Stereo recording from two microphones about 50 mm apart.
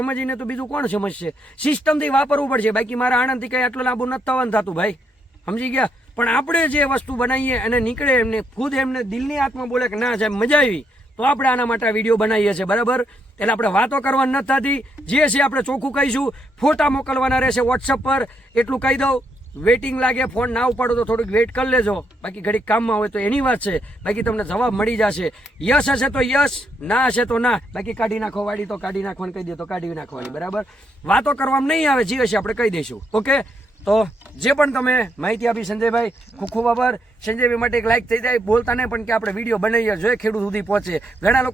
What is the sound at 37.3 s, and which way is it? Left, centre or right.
Speech, left.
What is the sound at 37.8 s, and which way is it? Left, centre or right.
Speech, centre.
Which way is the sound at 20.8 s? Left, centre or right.
Left.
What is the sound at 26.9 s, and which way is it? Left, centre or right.
Speech, left.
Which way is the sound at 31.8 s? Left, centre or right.
Centre.